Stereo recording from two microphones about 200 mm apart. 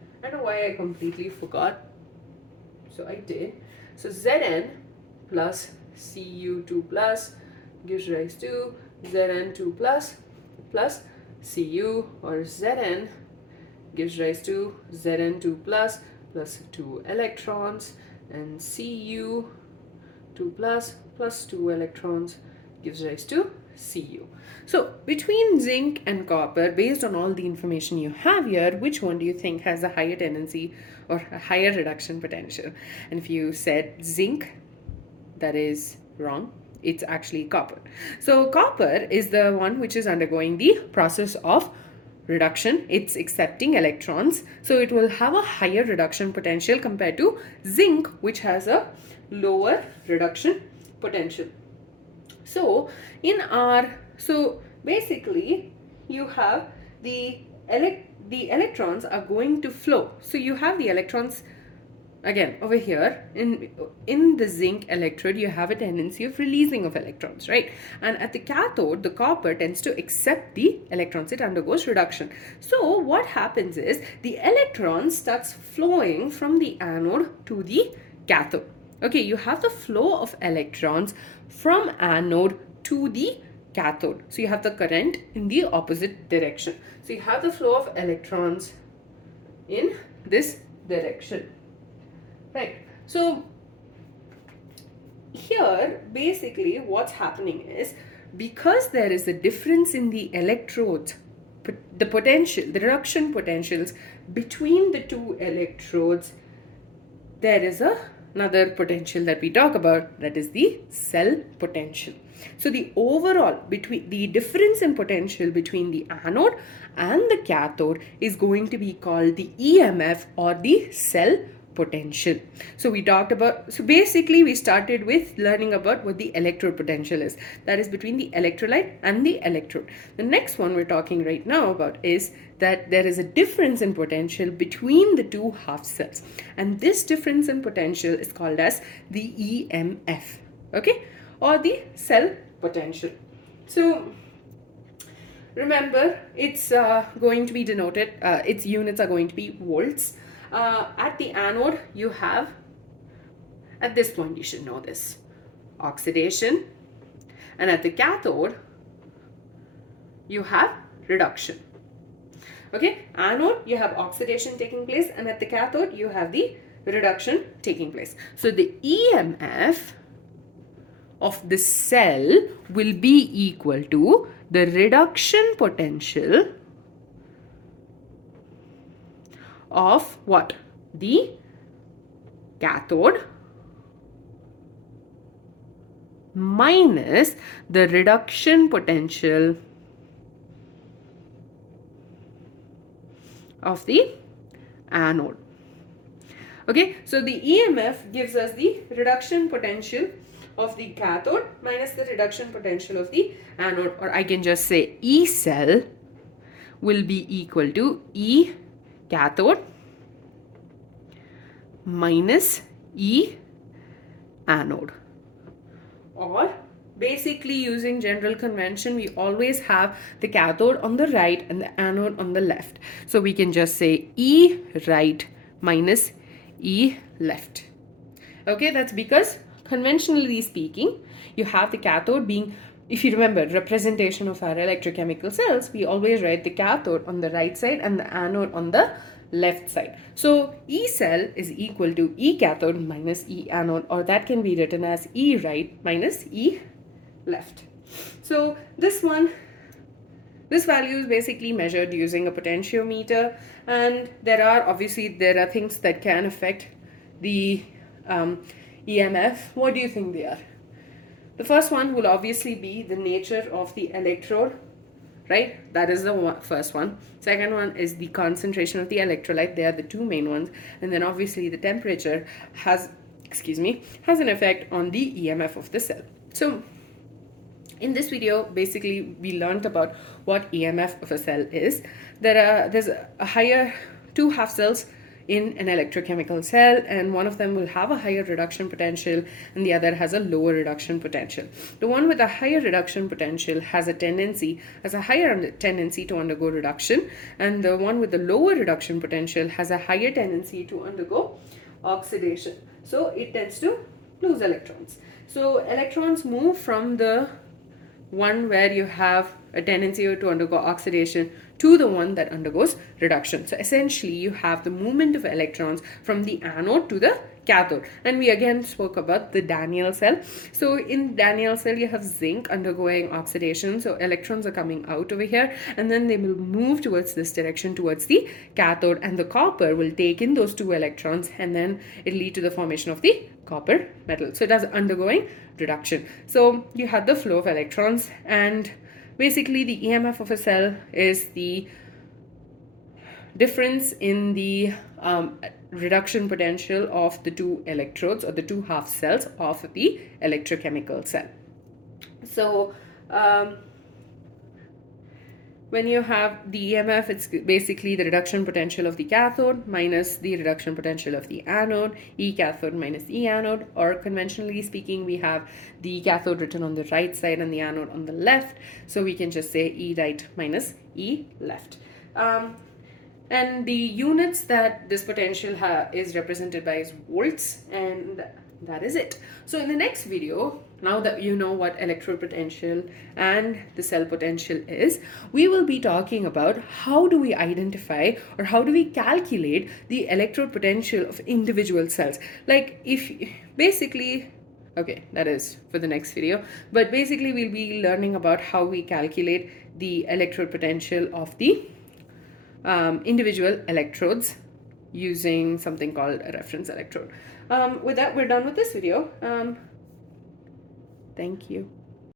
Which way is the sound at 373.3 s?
50° left (ahead or behind).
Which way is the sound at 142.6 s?
65° left (ahead or behind).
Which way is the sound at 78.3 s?
50° left (ahead or behind).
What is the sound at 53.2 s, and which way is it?
A woman's voice, 60° left (ahead or behind).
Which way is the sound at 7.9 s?
60° left (ahead or behind).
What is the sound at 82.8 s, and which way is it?
A woman's voice, 55° left (ahead or behind).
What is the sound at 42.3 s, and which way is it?
A woman's voice, 50° left (ahead or behind).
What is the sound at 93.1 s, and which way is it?
A woman's voice, 25° left (ahead or behind).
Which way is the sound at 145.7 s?
65° left (ahead or behind).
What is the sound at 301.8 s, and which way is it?
Speech, 65° left (ahead or behind).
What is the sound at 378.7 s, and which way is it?
A woman's voice, 55° left (ahead or behind).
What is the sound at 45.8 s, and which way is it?
A woman's voice, 45° left (ahead or behind).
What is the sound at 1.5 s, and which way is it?
Speech, 65° left (ahead or behind).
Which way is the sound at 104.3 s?
65° left (ahead or behind).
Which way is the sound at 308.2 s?
60° left (ahead or behind).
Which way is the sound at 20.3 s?
60° left (ahead or behind).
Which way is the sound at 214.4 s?
60° left (ahead or behind).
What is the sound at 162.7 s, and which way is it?
A woman's voice, 65° left (ahead or behind).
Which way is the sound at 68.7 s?
60° left (ahead or behind).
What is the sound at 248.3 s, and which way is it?
A woman's voice, 70° left (ahead or behind).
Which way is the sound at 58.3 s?
65° left (ahead or behind).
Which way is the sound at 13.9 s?
60° left (ahead or behind).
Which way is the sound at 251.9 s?
35° left (ahead or behind).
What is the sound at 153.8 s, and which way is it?
Speech, 70° left (ahead or behind).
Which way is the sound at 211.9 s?
60° left (ahead or behind).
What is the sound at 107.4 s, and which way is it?
A woman's voice, 60° left (ahead or behind).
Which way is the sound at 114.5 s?
35° left (ahead or behind).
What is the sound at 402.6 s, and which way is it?
A woman's voice, 50° left (ahead or behind).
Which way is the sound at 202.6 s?
65° left (ahead or behind).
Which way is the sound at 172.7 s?
45° left (ahead or behind).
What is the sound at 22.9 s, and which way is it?
Speech, 60° left (ahead or behind).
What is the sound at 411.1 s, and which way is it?
Speech, 40° left (ahead or behind).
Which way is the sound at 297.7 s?
50° left (ahead or behind).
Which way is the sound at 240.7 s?
50° left (ahead or behind).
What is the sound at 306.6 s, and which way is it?
Speech, 60° left (ahead or behind).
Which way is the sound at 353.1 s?
65° left (ahead or behind).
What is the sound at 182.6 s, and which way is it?
A woman's voice, 60° left (ahead or behind).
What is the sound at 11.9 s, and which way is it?
Speech, 60° left (ahead or behind).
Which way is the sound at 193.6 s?
60° left (ahead or behind).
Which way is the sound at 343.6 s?
45° left (ahead or behind).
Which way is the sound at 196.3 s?
60° left (ahead or behind).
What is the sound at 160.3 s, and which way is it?
Speech, 70° left (ahead or behind).